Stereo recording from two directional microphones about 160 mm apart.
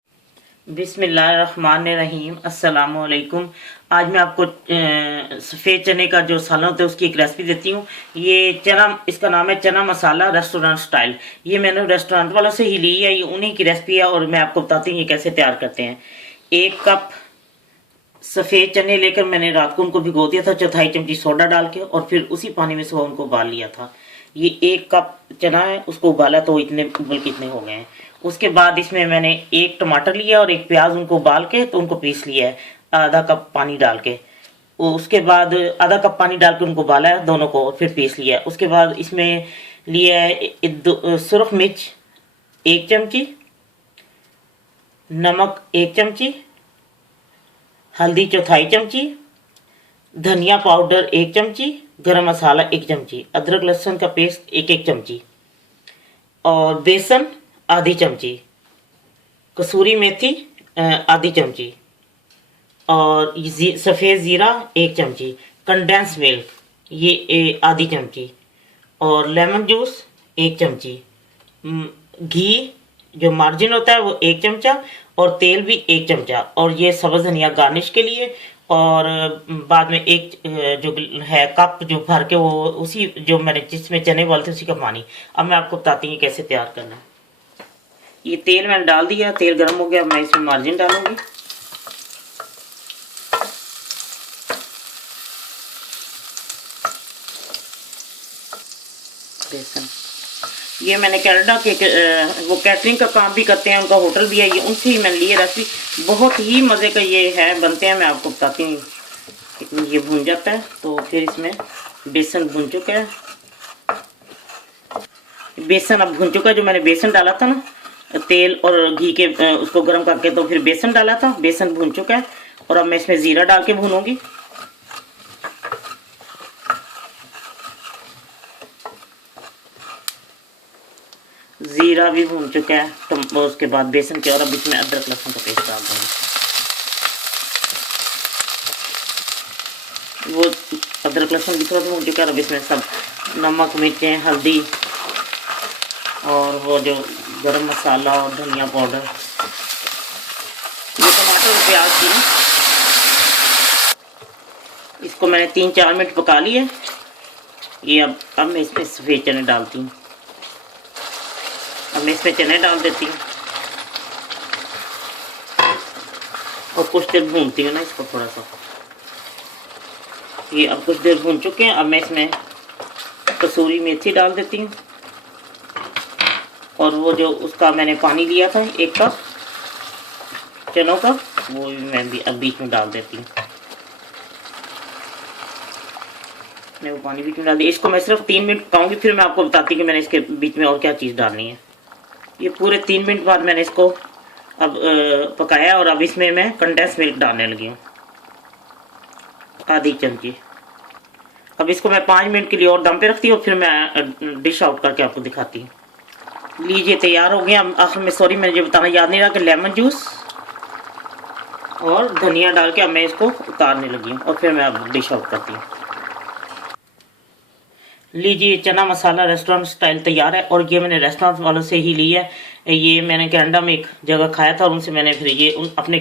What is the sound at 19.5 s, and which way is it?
Speech, 40° right (ahead or behind).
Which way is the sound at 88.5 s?
70° right (ahead or behind).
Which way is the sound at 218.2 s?
40° right (ahead or behind).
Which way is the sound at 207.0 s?
65° right (ahead or behind).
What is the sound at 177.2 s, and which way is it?
Speech, 50° right (ahead or behind).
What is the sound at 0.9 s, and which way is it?
Speech, 65° right (ahead or behind).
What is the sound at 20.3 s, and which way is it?
Speech, 65° right (ahead or behind).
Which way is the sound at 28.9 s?
50° right (ahead or behind).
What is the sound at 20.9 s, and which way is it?
Speech, 50° right (ahead or behind).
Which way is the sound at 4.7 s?
60° right (ahead or behind).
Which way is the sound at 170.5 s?
50° right (ahead or behind).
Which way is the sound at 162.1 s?
50° right (ahead or behind).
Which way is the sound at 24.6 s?
55° right (ahead or behind).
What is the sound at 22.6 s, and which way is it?
Speech, 60° right (ahead or behind).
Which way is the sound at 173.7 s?
55° right (ahead or behind).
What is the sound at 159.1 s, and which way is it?
Speech, 50° right (ahead or behind).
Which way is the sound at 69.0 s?
40° right (ahead or behind).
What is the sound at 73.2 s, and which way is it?
Speech, 50° right (ahead or behind).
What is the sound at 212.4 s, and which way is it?
Speech, 55° right (ahead or behind).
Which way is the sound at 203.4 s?
50° right (ahead or behind).